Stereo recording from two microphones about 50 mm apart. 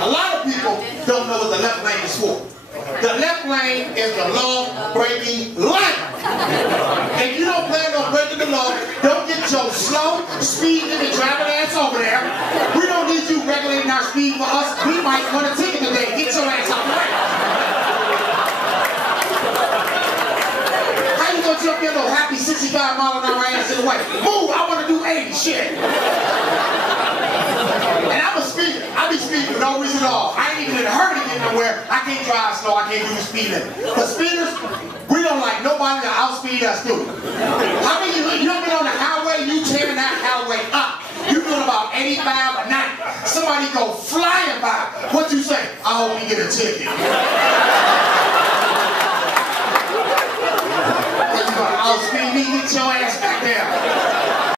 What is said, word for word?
A lot of people don't know what the left lane is for. The left lane is the law-breaking lane. If you don't plan on breaking the law, don't get your slow, speeding, and driving ass over there. We don't need you regulating our speed for us. We might want a ticket today. Get your ass out the way. How you gonna jump your little happy sixty-five mile an hour ass in the way? Move! I want to do eighty. Shit. And I'm a speeder. I be speeding for no reason at all. I ain't even in a hurry to get nowhere. I can't drive slow. I can't do the speed limit. But speeders, we don't like nobody to outspeed us, do we? How many of you, you ever been on the highway, you tearing that highway up? You doing about eighty-five a night. Somebody go flying by. What you say? I hope you get a ticket. You gonna outspeed me? Get your ass back there.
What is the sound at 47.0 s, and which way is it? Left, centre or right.
Speech, centre.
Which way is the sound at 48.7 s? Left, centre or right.
Left.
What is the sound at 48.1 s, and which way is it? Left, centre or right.
Snicker, centre.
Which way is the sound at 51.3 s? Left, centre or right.
Centre.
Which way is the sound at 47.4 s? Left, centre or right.
Centre.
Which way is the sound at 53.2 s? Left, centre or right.
Centre.